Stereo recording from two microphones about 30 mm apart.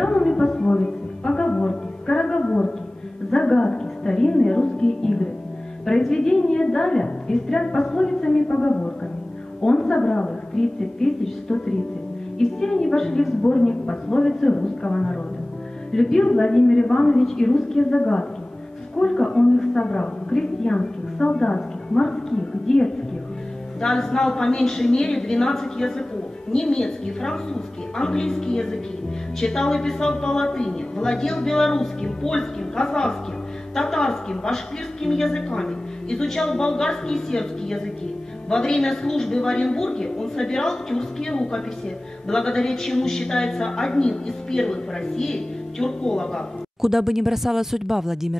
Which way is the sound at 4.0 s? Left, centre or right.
Left.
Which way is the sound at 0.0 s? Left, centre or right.
Left.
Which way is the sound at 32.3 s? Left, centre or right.
Left.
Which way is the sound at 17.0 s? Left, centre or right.
Left.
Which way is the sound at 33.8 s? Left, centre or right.
Centre.